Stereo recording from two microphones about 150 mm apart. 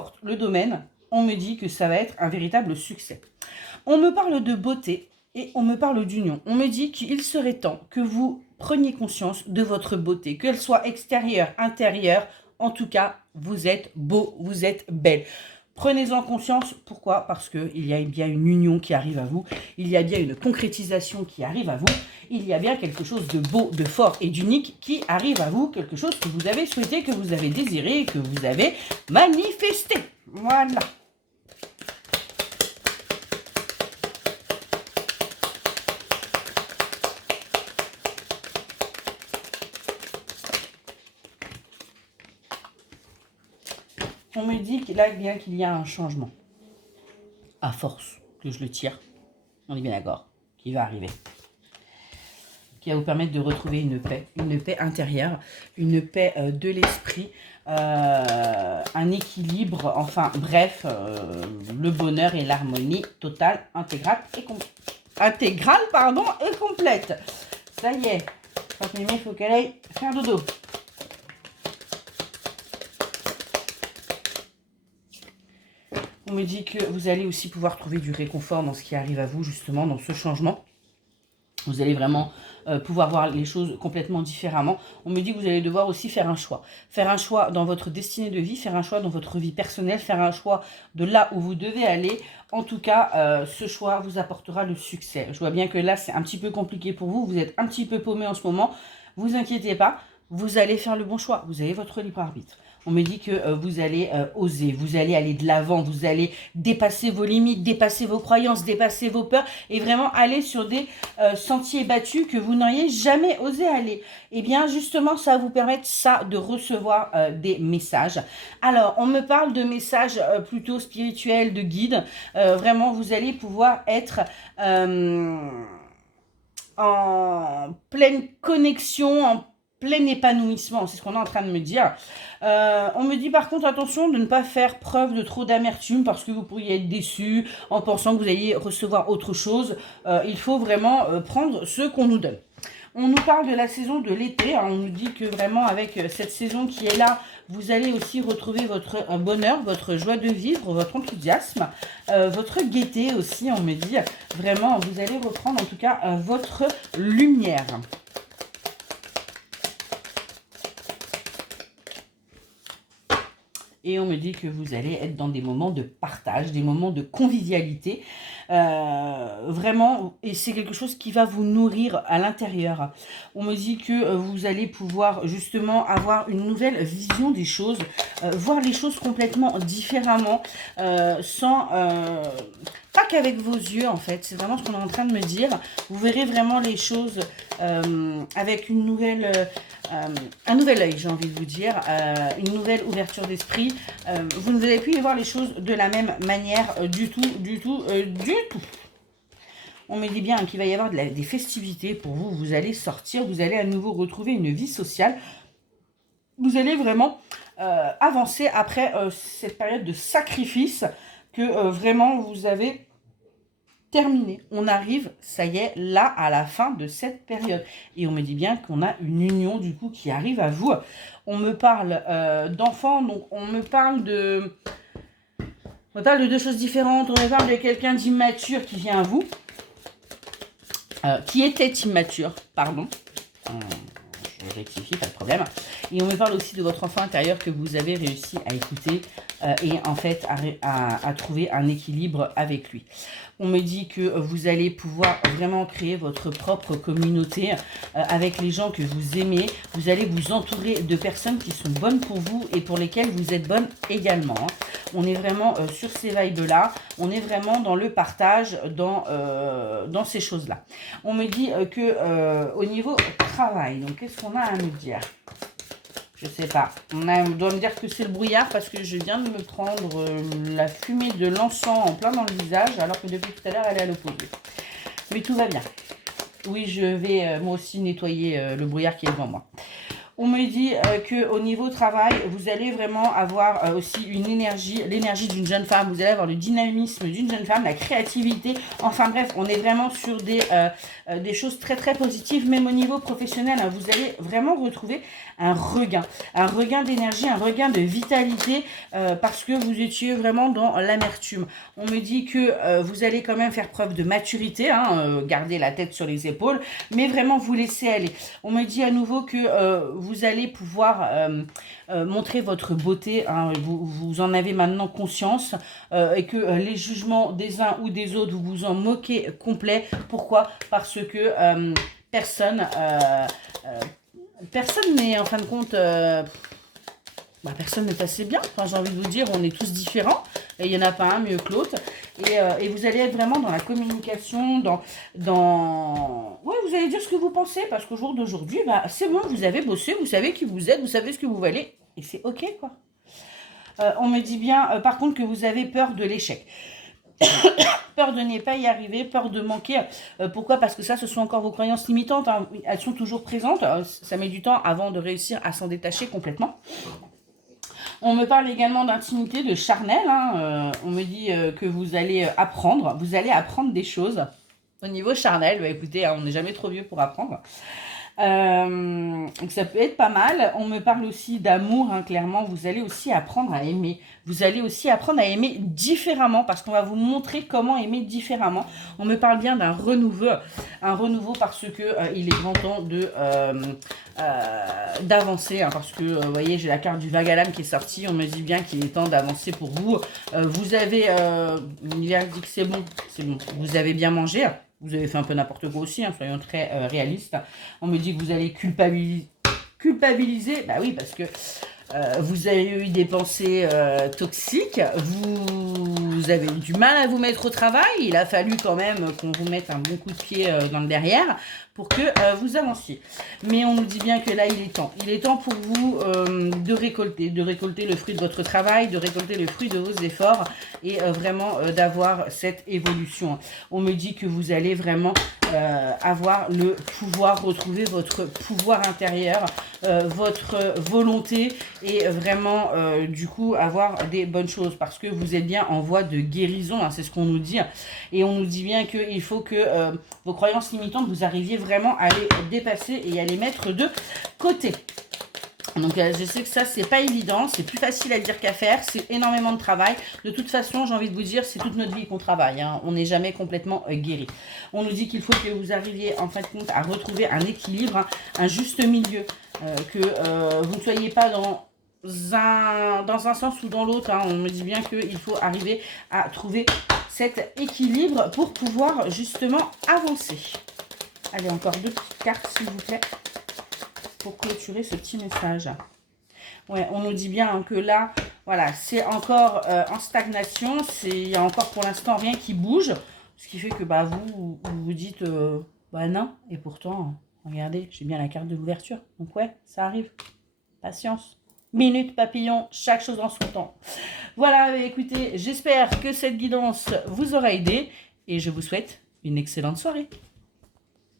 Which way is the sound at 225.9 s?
75° right (ahead or behind).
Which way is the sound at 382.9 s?
65° right (ahead or behind).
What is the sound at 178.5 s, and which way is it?
Speech, 55° right (ahead or behind).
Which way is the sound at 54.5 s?
80° right.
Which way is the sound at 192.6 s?
55° right (ahead or behind).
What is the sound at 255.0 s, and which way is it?
Speech, 55° right (ahead or behind).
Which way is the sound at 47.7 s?
50° right (ahead or behind).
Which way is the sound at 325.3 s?
60° right (ahead or behind).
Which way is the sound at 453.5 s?
55° right (ahead or behind).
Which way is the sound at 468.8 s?
55° right (ahead or behind).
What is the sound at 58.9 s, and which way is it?
Speech, 40° right (ahead or behind).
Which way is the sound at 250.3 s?
50° right (ahead or behind).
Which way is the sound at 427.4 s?
65° right (ahead or behind).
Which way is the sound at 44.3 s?
50° right (ahead or behind).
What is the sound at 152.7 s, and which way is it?
Speech, 50° right (ahead or behind).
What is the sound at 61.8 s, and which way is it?
Speech, 45° right (ahead or behind).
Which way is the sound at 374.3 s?
55° right (ahead or behind).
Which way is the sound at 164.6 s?
55° right (ahead or behind).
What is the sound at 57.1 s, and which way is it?
Speech, 75° right (ahead or behind).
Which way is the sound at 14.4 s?
75° right (ahead or behind).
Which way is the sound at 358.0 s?
50° right (ahead or behind).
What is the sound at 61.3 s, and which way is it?
Speech, 20° right (ahead or behind).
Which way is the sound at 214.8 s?
60° right (ahead or behind).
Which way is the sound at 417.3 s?
60° right (ahead or behind).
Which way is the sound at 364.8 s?
60° right (ahead or behind).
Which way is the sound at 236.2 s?
45° right (ahead or behind).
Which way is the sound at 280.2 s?
50° right (ahead or behind).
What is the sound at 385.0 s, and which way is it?
Speech, 65° right (ahead or behind).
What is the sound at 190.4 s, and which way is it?
Speech, 70° right (ahead or behind).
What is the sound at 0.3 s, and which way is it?
Speech, 45° right (ahead or behind).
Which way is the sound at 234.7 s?
20° right (ahead or behind).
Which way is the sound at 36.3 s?
20° right (ahead or behind).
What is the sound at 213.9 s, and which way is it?
Speech, 55° right (ahead or behind).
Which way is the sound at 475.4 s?
60° right (ahead or behind).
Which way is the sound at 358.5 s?
50° right (ahead or behind).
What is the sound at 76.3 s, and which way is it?
Speech, 50° right (ahead or behind).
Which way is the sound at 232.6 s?
20° right (ahead or behind).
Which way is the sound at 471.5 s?
25° right (ahead or behind).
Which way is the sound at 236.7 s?
55° right (ahead or behind).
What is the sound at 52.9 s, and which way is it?
Speech, 50° right (ahead or behind).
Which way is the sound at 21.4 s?
50° right (ahead or behind).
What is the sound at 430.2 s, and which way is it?
Speech, 60° right (ahead or behind).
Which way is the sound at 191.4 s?
65° right (ahead or behind).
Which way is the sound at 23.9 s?
55° right (ahead or behind).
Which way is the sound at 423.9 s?
60° right (ahead or behind).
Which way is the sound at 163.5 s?
50° right (ahead or behind).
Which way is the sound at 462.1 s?
70° right (ahead or behind).